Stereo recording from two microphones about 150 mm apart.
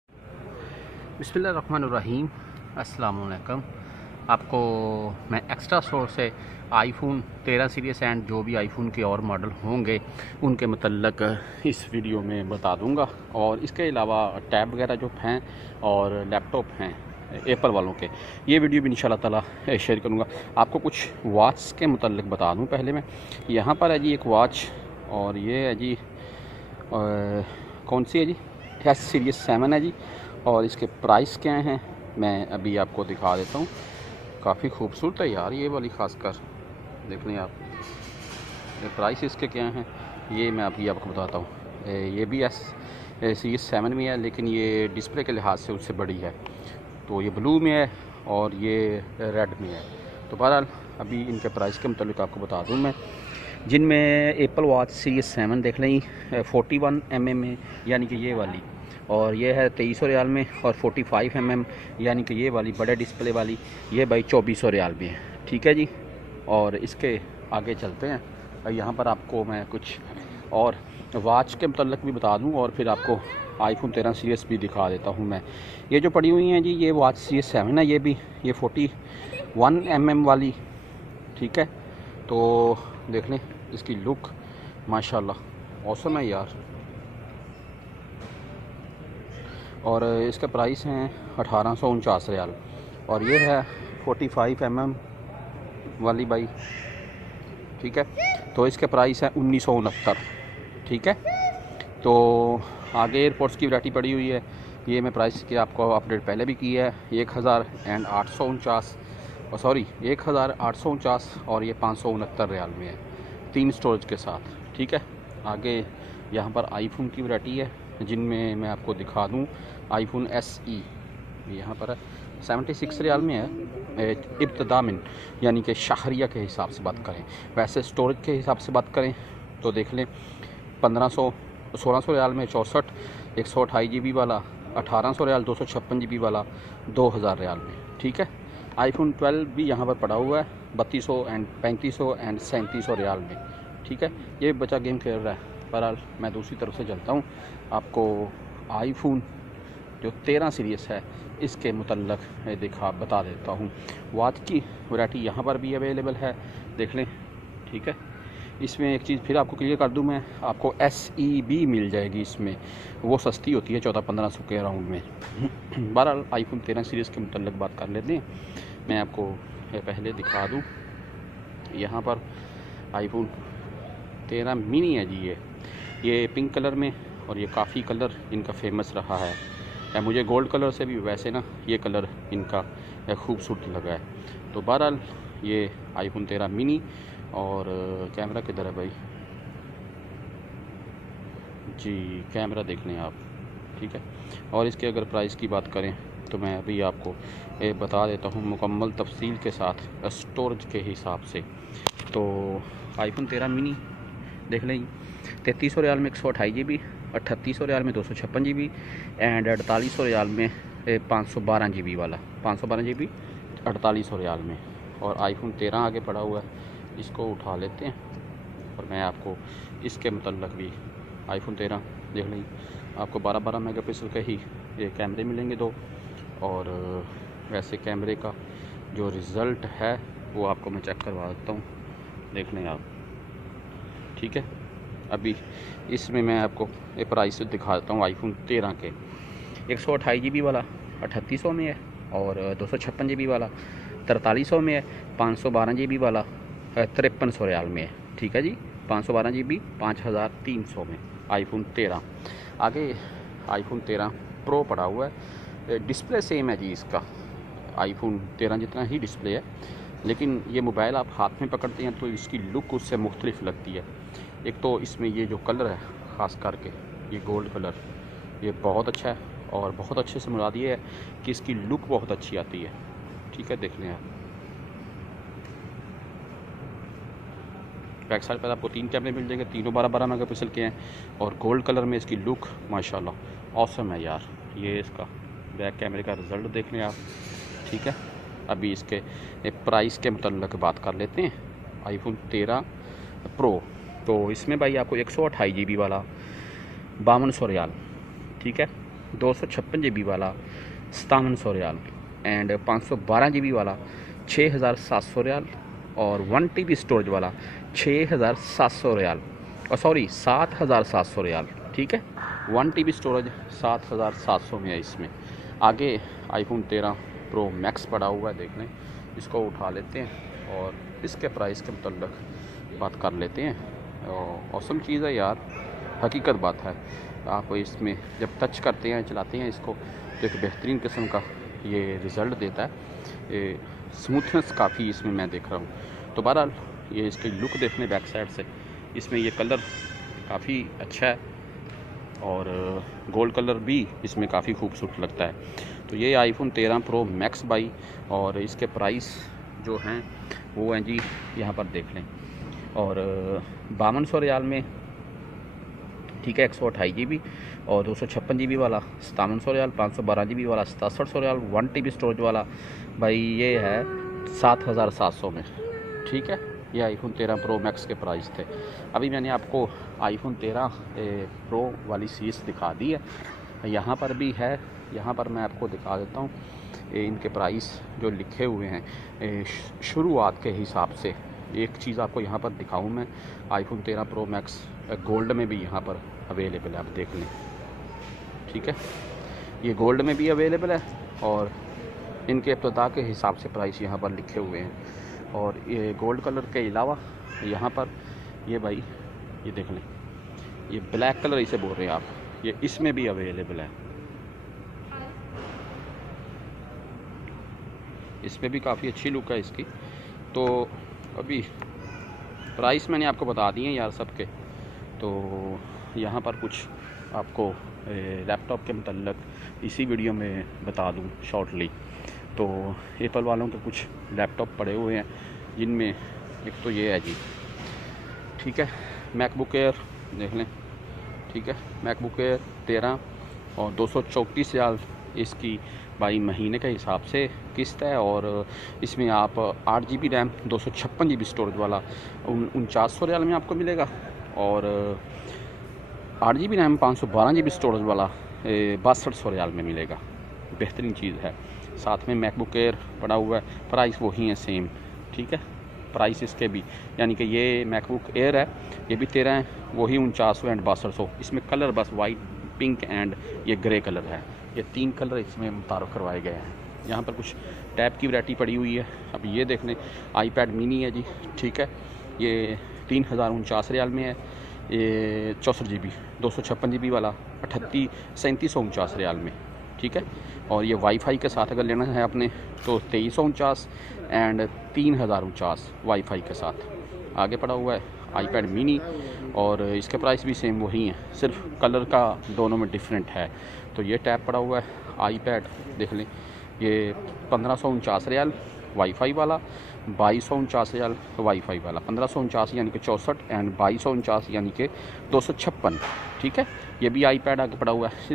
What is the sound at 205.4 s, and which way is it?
Speech, 5° right (ahead or behind).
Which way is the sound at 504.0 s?
5° left (ahead or behind).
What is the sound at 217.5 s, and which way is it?
Speech, centre (ahead or behind).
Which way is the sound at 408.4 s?
10° left (ahead or behind).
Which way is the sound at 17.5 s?
5° left (ahead or behind).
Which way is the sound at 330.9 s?
5° right (ahead or behind).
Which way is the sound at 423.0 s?
10° left (ahead or behind).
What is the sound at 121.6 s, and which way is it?
Speech, 20° right (ahead or behind).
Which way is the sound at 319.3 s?
10° right (ahead or behind).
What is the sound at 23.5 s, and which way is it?
A man's voice, 5° left (ahead or behind).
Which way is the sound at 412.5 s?
5° left (ahead or behind).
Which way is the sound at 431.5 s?
5° right (ahead or behind).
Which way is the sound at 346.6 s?
Centre (ahead or behind).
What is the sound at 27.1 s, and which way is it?
A man's voice, centre (ahead or behind).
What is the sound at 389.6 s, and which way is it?
Speech, 5° right (ahead or behind).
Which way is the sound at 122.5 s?
5° right (ahead or behind).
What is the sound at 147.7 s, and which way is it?
Speech, 10° right (ahead or behind).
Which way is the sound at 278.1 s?
5° right (ahead or behind).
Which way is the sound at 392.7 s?
Centre (ahead or behind).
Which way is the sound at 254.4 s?
10° right (ahead or behind).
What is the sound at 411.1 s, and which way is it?
Speech, centre (ahead or behind).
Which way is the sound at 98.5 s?
10° right (ahead or behind).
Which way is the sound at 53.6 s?
5° right (ahead or behind).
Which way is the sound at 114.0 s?
5° right (ahead or behind).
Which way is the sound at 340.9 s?
5° right (ahead or behind).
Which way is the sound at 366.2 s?
15° right (ahead or behind).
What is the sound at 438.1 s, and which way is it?
Speech, 10° right (ahead or behind).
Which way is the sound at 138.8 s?
10° right (ahead or behind).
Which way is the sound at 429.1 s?
Centre (ahead or behind).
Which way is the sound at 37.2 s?
15° right (ahead or behind).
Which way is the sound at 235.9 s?
Centre (ahead or behind).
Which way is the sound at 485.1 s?
Centre (ahead or behind).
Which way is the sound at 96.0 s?
10° right (ahead or behind).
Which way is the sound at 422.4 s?
Centre (ahead or behind).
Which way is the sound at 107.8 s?
10° right (ahead or behind).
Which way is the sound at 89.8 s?
10° right (ahead or behind).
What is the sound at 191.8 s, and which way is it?
Speech, 5° right (ahead or behind).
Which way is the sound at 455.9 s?
10° left (ahead or behind).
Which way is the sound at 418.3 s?
10° left (ahead or behind).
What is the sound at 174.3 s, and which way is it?
A man's voice, 10° right (ahead or behind).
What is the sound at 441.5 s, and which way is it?
Speech, 10° right (ahead or behind).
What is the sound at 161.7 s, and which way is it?
Speech, centre (ahead or behind).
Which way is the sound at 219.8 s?
10° right (ahead or behind).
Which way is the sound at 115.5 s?
10° right (ahead or behind).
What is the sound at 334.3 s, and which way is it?
A man's voice, 15° right (ahead or behind).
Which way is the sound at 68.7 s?
15° left (ahead or behind).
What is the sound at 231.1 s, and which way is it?
Speech, 15° right (ahead or behind).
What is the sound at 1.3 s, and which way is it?
Speech, 10° right (ahead or behind).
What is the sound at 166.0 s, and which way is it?
A man's voice, 10° right (ahead or behind).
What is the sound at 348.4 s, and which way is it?
Speech, 5° left (ahead or behind).